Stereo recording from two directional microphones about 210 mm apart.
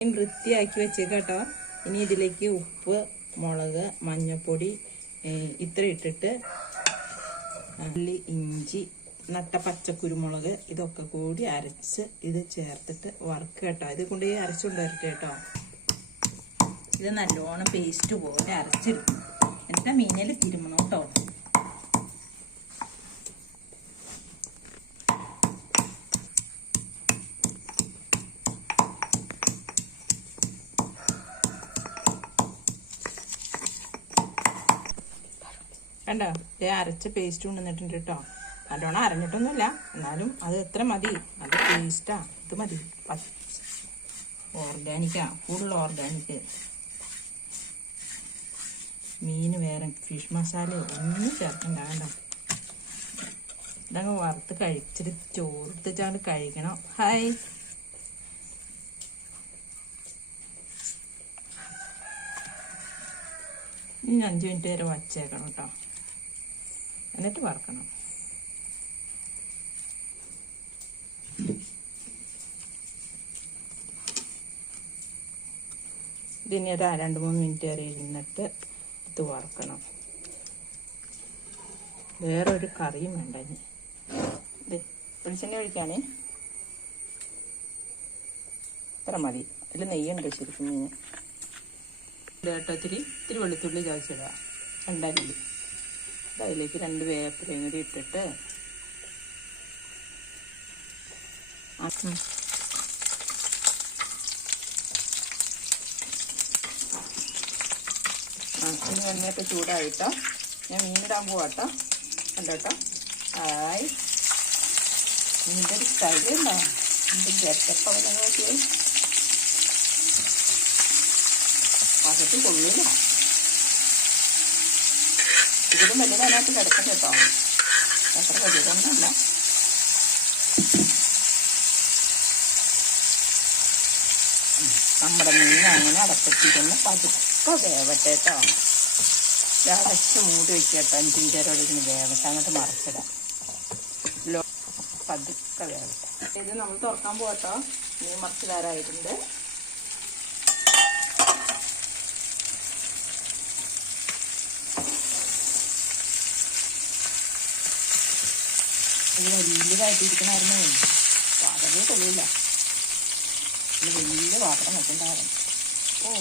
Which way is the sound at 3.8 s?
55° left (ahead or behind).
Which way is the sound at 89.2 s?
15° left (ahead or behind).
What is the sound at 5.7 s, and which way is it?
Speech, 55° left (ahead or behind).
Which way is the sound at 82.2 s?
25° left (ahead or behind).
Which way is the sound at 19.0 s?
15° left (ahead or behind).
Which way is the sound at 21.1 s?
10° left (ahead or behind).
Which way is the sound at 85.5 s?
20° left (ahead or behind).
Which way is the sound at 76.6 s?
25° left (ahead or behind).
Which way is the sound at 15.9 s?
15° left (ahead or behind).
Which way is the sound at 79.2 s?
30° left (ahead or behind).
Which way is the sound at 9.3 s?
55° left (ahead or behind).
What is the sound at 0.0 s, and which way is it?
Speech, 50° left (ahead or behind).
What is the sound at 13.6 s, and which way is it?
Speech, 50° left (ahead or behind).